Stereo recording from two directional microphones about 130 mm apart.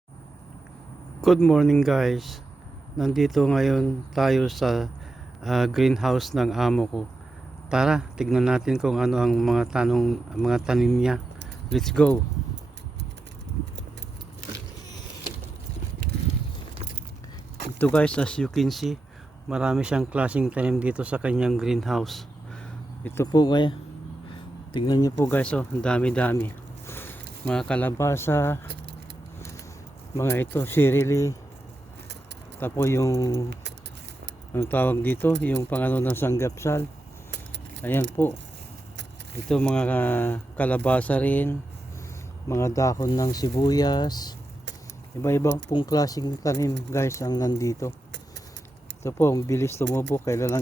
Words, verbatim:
Good morning guys. Nandito ngayon tayo sa uh, greenhouse ng amo ko. Tara, tignan natin kung ano ang mga tanong, mga tanim niya. Let's go. Ito guys, as you can see, marami siyang klaseng tanim dito sa kanyang greenhouse. Ito po guys. Tignan niyo po guys, oh, dami-dami. Mga kalabasa, mga ito sirili, tapos yung ang tawag dito, yung pangano ng sanggapsal. Ayan po, ito mga kalabasa rin, mga dahon ng sibuyas, iba-ibang pong klaseng tanim guys ang nandito. Ito po, ang bilis tumubo, kailan lang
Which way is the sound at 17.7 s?
10° left (ahead or behind).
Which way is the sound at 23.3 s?
35° left (ahead or behind).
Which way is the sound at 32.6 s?
20° left (ahead or behind).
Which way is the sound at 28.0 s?
20° left (ahead or behind).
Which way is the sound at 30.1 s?
20° left (ahead or behind).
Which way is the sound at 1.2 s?
Centre (ahead or behind).